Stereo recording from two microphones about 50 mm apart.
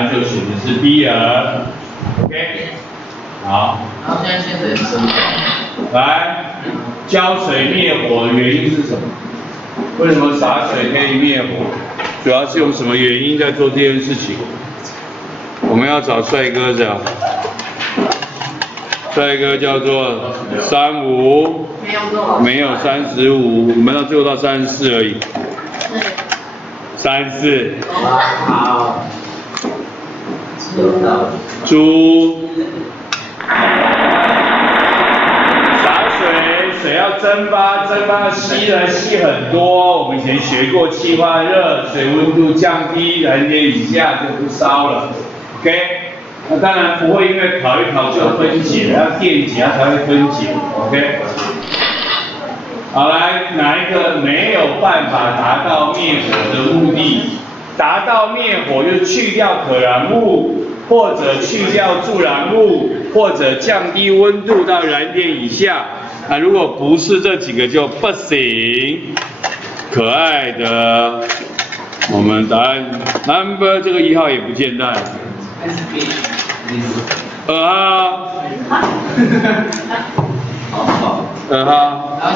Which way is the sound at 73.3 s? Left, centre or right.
Right.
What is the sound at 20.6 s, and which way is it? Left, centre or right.
A man's voice, right.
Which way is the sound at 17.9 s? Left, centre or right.
Right.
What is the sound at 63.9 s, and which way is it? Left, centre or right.
A man's voice, right.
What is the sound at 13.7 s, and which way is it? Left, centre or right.
A man's voice, right.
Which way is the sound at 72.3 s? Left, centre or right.
Right.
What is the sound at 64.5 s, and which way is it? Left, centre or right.
A man's voice, right.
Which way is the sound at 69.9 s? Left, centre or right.
Right.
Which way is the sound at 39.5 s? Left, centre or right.
Right.